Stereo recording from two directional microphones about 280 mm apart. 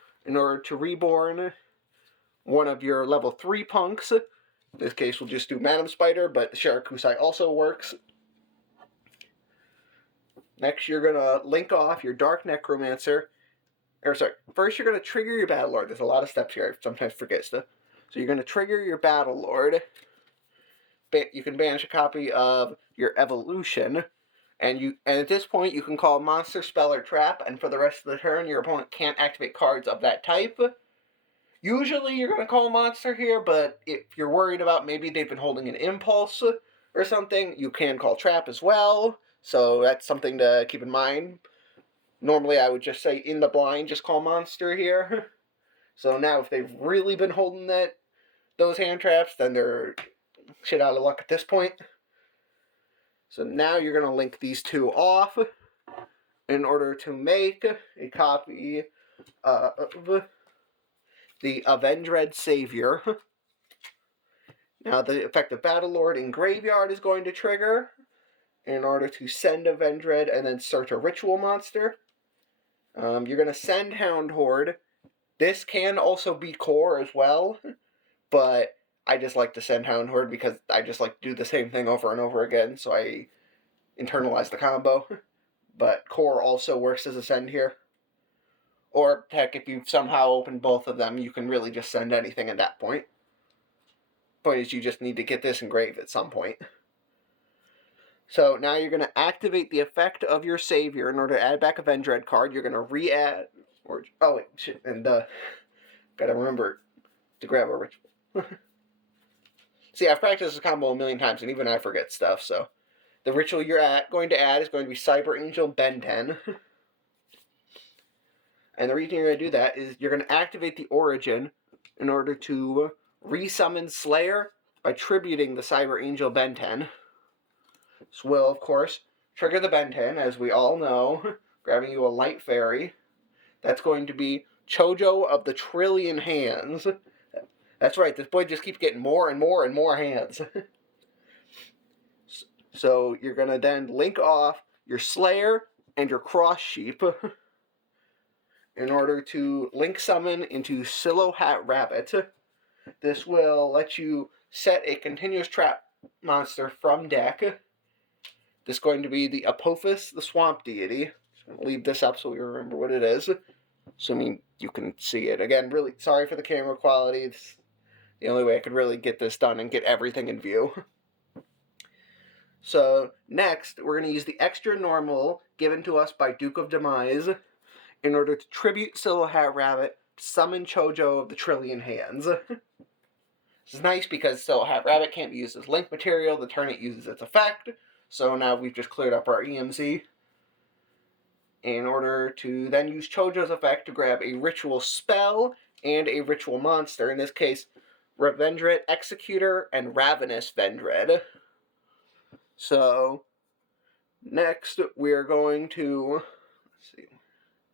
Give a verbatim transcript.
in order to reborn one of your level three punks. In this case, we'll just do Madam Spider, but Shirakusai also works. Next, you're going to link off your Dark Necromancer. Or, sorry, first you're going to trigger your Battle Lord. There's a lot of steps here. I sometimes forget stuff. So you're going to trigger your Battle Lord. You can banish a copy of your Evolution. And you, and at this point, you can call Monster, Spell, or Trap. And for the rest of the turn, your opponent can't activate cards of that type. Usually, you're going to call Monster here, but if you're worried about maybe they've been holding an Impulse or something, you can call Trap as well. So that's something to keep in mind. Normally, I would just say in the blind, just call Monster here. So now, if they've really been holding that those hand traps, then they're shit out of luck at this point. So now you're going to link these two off in order to make a copy uh, of the Avenged Savior. Now the effective Battle Lord in Graveyard is going to trigger in order to send Avenged and then search a ritual monster. Um, you're going to send Hound Horde. This can also be core as well, but I just like to send Hound Horde because I just like to do the same thing over and over again, so I internalize the combo. But core also works as a send here. Or, heck, if you've somehow opened both of them, you can really just send anything at that point. Point is, you just need to get this engraved at some point. So, now you're going to activate the effect of your Savior in order to add back a Avenged card. You're going to re-add... Or, oh, wait, shit, and, uh... gotta remember to grab a ritual. See, I've practiced this combo a million times, and even I forget stuff, so... The ritual you're at, going to add is going to be Cyber Angel Benten. And the reason you're going to do that is you're going to activate the Origin in order to resummon Slayer by tributing the Cyber Angel Benten. This will, of course, trigger the Benten, as we all know, grabbing you a Light Fairy. That's going to be Chojo of the Trillion Hands. That's right, this boy just keeps getting more and more and more hands. So you're going to then link off your Slayer and your Cross Sheep in order to link summon into Silhouette Rabbit. This will let you set a continuous trap monster from deck. This is going to be the Apophis, the Swamp Deity. Just going to leave this up so we remember what it is, assuming you can see it. Again, really sorry for the camera quality. It's the only way I could really get this done and get everything in view. So, next, we're going to use the extra normal given to us by Duke of Demise in order to tribute Silhouette Rabbit to summon Chojo of the Trillion Hands. This is nice because Silhouette Rabbit can't be used as link material the turn it uses its effect, so now we've just cleared up our E M C. In order to then use Chojo's effect to grab a ritual spell and a ritual monster, in this case, Revendred Executor and Ravenous Vendred. So, next we're going to, let's see,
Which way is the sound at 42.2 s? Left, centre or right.
Centre.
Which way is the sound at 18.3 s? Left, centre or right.
Left.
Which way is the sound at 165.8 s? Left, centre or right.
Left.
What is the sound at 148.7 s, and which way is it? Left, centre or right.
Speech, left.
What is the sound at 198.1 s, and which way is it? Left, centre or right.
Speech, centre.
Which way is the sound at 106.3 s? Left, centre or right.
Left.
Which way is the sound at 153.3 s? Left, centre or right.
Left.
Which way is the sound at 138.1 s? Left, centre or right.
Centre.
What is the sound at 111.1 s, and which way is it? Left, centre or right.
Speech, left.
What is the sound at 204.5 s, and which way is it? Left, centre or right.
Speech, left.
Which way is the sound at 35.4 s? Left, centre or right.
Left.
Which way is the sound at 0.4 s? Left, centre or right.
Left.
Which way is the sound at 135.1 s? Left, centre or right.
Centre.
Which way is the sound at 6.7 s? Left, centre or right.
Left.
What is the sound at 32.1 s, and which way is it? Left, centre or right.
Speech, centre.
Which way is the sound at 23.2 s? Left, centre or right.
Left.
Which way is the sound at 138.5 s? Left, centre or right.
Left.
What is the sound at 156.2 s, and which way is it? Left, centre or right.
Speech, left.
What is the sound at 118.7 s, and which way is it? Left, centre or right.
Speech, left.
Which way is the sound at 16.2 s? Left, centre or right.
Left.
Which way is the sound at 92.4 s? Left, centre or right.
Left.